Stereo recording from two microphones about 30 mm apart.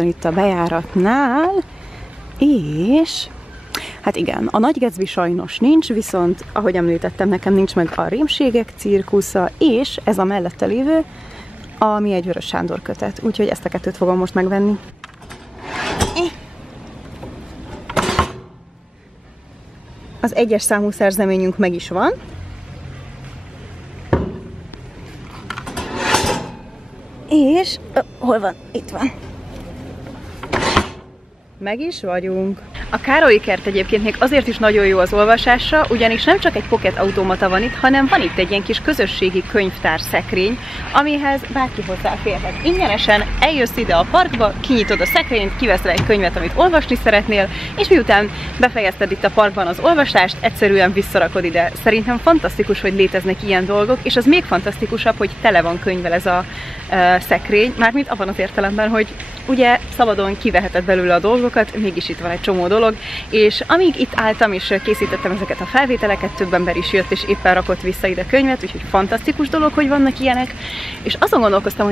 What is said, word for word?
itt a bejáratnál, és hát igen, a Nagy Gatsby sajnos nincs, viszont ahogy említettem, nekem nincs meg a Rémségek cirkusza, és ez a mellette lévő, ami egy Vörös Sándor kötet, úgyhogy ezt a kettőt fogom most megvenni. Az egyes számú szerzeményünk meg is van. És oh, hol van? Itt van. Meg is vagyunk. A Károlyi kert egyébként még azért is nagyon jó az olvasásra, ugyanis nem csak egy pocket automata van itt, hanem van itt egy ilyen kis közösségi könyvtár szekrény, amihez bárki hozzáférhet. Ingyenesen eljössz ide a parkba, kinyitod a szekrényt, kiveszel egy könyvet, amit olvasni szeretnél, és miután befejezted itt a parkban az olvasást, egyszerűen visszarakod ide. Szerintem fantasztikus, hogy léteznek ilyen dolgok, és az még fantasztikusabb, hogy tele van könyvvel ez a uh, szekrény, mármint abban az értelemben, hogy ugye szabadon kiveheted belőle a dolgokat, mégis itt van egy csomó dolog, és amíg itt álltam és készítettem ezeket a felvételeket, több ember is jött és éppen rakott vissza ide könyvet, úgyhogy fantasztikus dolog, hogy vannak ilyenek, és azon gondolkoztam, hogy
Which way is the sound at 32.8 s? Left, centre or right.
Centre.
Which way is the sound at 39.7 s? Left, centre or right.
Centre.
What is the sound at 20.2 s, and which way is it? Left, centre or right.
A woman's voice, centre.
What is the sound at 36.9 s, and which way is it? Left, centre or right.
A woman's voice, right.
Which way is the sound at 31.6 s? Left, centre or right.
Centre.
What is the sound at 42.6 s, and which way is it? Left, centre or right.
Speech, centre.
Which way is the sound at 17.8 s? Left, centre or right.
Centre.